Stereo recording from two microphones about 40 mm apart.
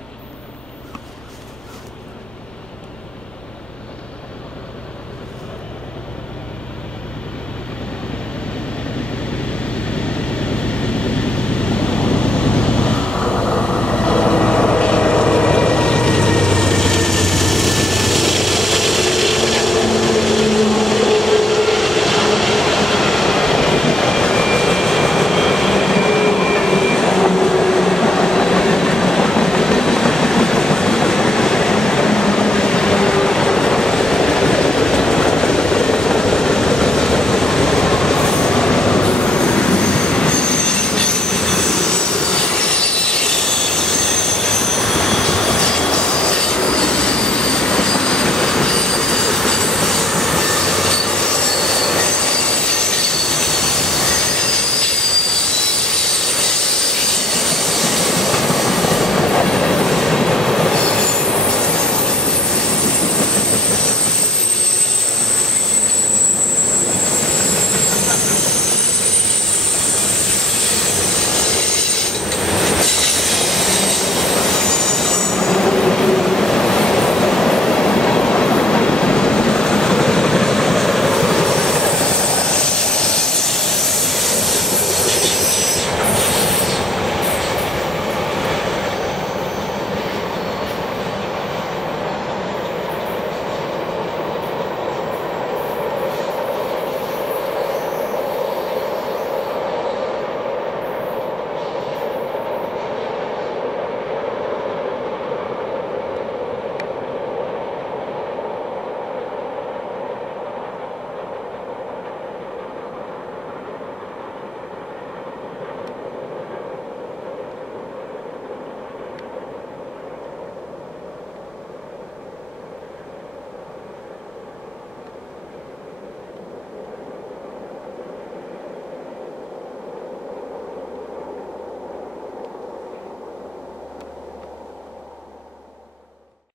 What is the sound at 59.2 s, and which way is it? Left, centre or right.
Train, centre.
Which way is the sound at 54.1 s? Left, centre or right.
Left.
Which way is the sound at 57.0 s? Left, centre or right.
Centre.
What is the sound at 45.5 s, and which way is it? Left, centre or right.
Train, left.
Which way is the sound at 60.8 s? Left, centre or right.
Left.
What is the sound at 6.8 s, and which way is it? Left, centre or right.
Vehicle, left.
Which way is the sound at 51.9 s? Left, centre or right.
Left.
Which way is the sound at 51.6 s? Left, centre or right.
Centre.